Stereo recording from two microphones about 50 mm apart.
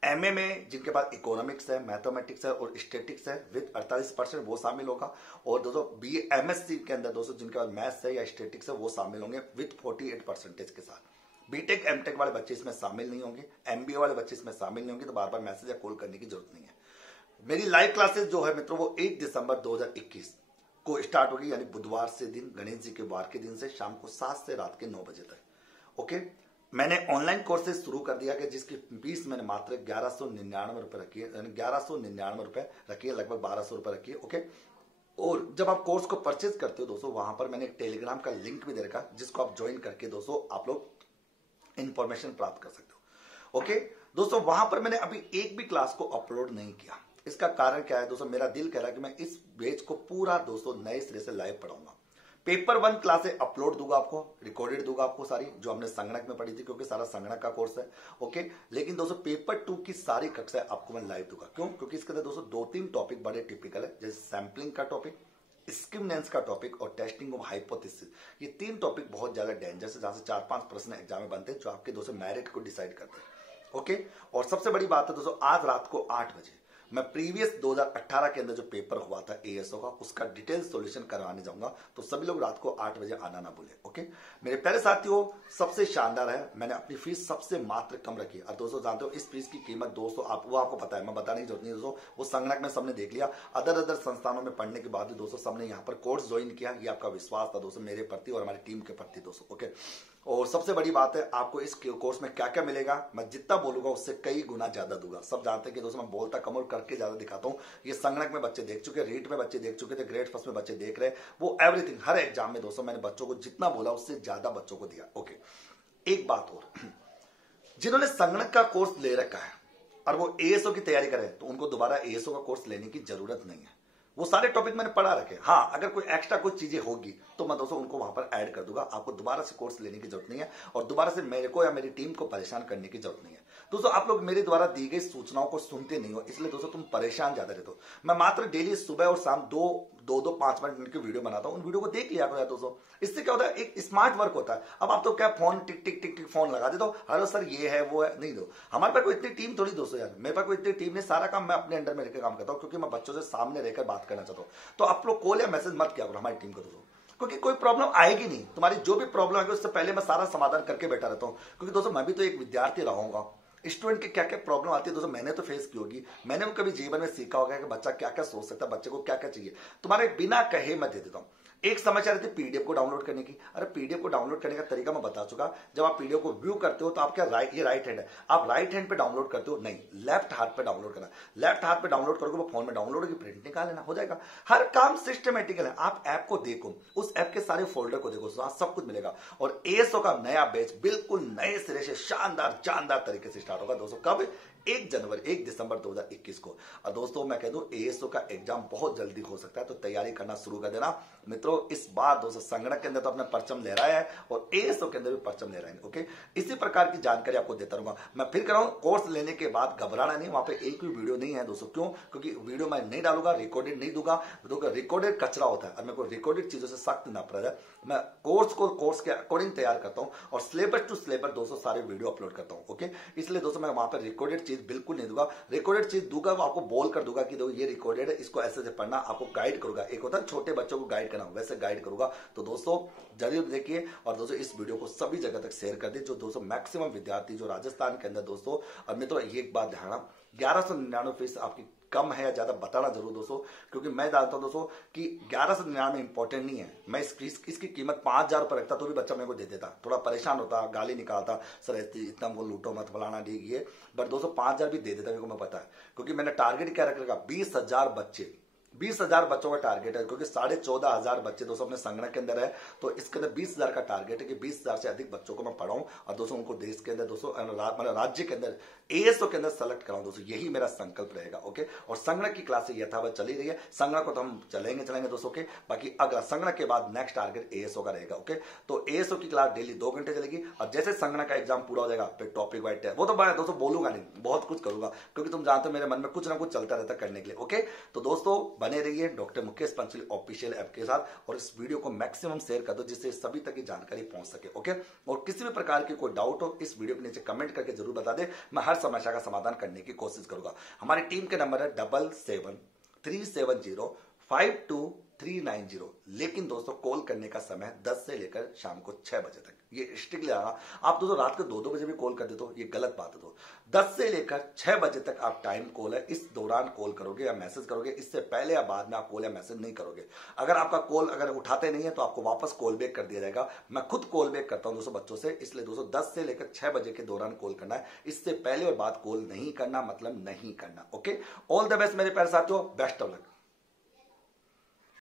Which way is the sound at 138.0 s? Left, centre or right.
Centre.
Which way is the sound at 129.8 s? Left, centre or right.
Centre.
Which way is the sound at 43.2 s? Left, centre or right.
Right.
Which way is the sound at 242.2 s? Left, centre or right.
Centre.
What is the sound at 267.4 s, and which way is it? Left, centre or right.
Speech, centre.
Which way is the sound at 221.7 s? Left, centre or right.
Centre.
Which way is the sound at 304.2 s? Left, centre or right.
Right.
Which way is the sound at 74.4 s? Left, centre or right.
Centre.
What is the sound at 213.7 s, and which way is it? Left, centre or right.
Speech, right.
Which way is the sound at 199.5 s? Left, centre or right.
Centre.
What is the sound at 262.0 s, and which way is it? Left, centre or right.
Speech, right.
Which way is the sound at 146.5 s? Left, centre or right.
Centre.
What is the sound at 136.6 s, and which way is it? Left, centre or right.
Speech, right.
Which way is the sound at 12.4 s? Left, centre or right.
Centre.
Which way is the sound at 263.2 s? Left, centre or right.
Centre.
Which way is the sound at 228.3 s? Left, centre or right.
Centre.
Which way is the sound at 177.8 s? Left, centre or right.
Right.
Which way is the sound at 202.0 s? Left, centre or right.
Centre.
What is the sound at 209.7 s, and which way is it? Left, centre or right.
Speech, centre.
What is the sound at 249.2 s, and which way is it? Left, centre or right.
A man's voice, centre.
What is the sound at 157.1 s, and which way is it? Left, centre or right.
Speech, right.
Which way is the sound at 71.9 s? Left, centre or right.
Centre.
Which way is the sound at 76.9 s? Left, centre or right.
Centre.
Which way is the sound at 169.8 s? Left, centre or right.
Right.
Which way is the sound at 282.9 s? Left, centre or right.
Right.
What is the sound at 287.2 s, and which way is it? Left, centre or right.
Speech, centre.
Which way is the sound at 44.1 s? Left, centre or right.
Centre.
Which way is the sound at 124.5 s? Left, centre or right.
Right.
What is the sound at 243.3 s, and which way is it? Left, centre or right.
Speech, right.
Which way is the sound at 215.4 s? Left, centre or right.
Centre.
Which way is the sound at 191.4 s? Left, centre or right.
Centre.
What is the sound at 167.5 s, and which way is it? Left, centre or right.
Speech, centre.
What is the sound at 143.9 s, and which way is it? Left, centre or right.
Speech, centre.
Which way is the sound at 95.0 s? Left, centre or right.
Right.